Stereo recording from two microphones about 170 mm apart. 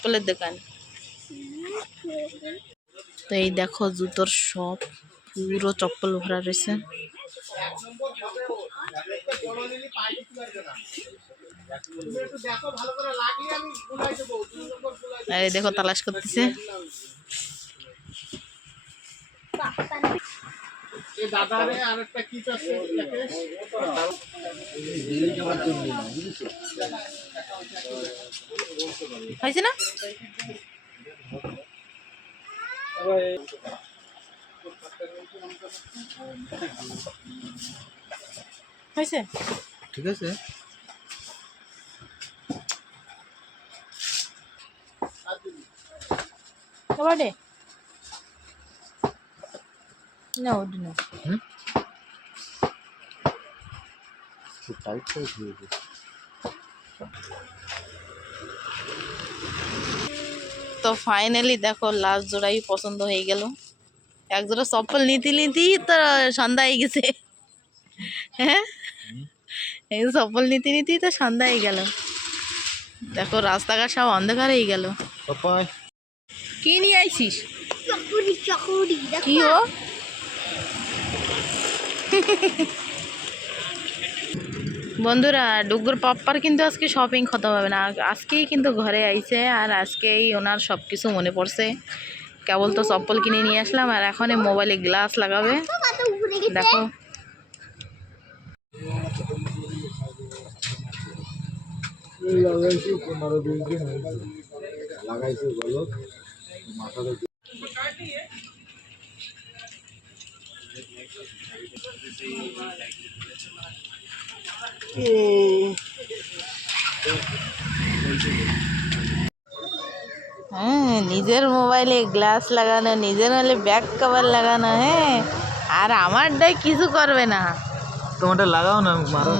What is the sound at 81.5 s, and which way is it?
Splash, 60° right (ahead or behind).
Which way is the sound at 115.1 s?
50° right (ahead or behind).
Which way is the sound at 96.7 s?
25° left (ahead or behind).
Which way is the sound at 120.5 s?
5° right (ahead or behind).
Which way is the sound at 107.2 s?
Centre (ahead or behind).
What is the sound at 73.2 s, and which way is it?
Speech, centre (ahead or behind).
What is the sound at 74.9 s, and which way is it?
Speech, 40° left (ahead or behind).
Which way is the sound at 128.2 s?
5° left (ahead or behind).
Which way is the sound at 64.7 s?
Centre (ahead or behind).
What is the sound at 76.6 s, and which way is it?
Speech, 10° right (ahead or behind).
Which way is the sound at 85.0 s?
5° right (ahead or behind).